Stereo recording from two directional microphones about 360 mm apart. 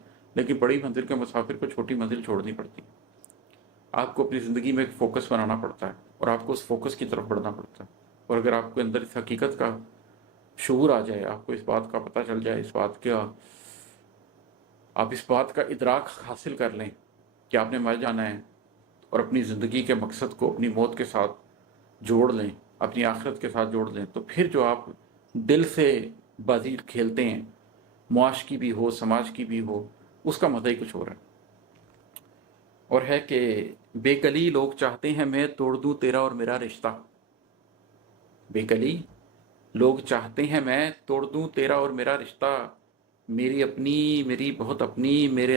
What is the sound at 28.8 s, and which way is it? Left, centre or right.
Speech, centre.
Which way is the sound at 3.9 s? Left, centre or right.
Centre.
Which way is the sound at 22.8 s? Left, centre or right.
Centre.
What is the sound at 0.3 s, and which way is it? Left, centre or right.
Speech, centre.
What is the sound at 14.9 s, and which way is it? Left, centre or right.
Speech, centre.